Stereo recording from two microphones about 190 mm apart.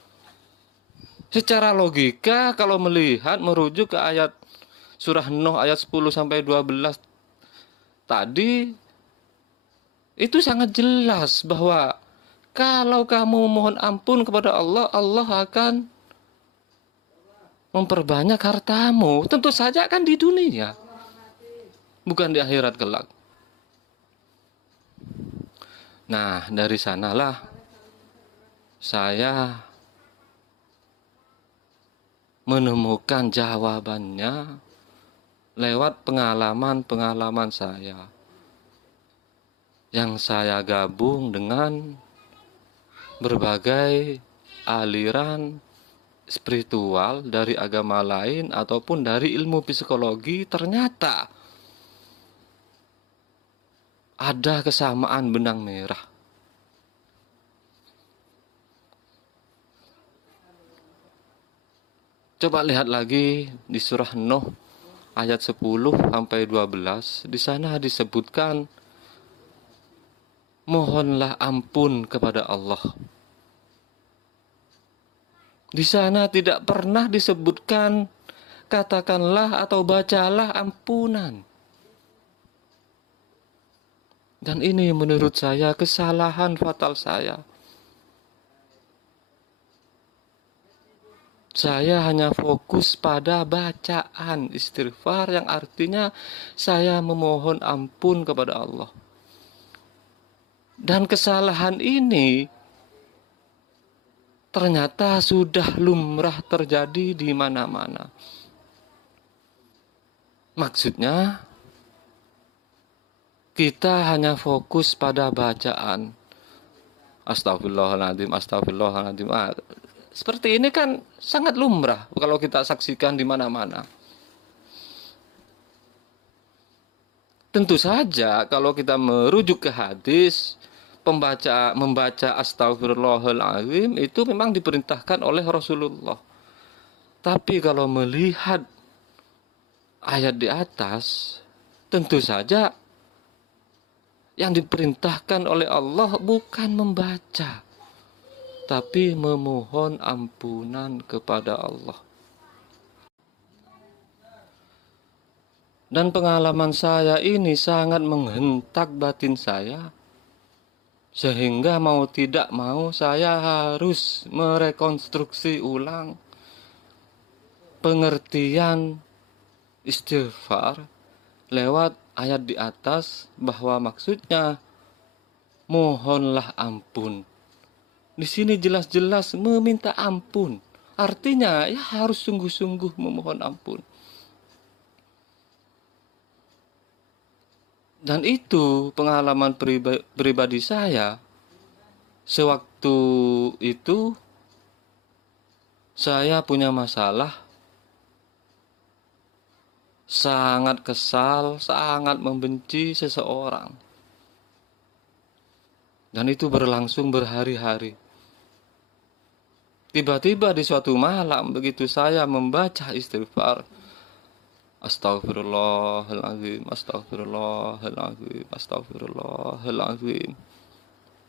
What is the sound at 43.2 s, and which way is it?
Speech, 60° left (ahead or behind).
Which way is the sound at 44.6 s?
60° left (ahead or behind).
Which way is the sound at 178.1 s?
55° left (ahead or behind).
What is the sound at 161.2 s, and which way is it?
Speech, 45° left (ahead or behind).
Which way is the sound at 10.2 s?
60° left (ahead or behind).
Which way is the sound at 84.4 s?
60° left (ahead or behind).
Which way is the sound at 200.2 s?
50° left (ahead or behind).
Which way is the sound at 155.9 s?
45° left (ahead or behind).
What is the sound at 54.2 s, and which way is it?
Speech, 65° left (ahead or behind).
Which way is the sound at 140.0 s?
60° left (ahead or behind).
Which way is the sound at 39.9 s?
60° left (ahead or behind).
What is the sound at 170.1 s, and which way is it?
Speech, 45° left (ahead or behind).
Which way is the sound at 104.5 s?
60° left (ahead or behind).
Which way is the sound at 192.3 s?
50° left (ahead or behind).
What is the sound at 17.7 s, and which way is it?
Speech, 60° left (ahead or behind).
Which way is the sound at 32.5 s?
70° left (ahead or behind).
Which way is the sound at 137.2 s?
60° left (ahead or behind).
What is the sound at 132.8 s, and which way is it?
Speech, 60° left (ahead or behind).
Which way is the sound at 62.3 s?
65° left (ahead or behind).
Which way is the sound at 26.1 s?
65° left (ahead or behind).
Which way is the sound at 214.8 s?
45° left (ahead or behind).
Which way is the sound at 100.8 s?
60° left (ahead or behind).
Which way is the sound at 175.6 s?
30° left (ahead or behind).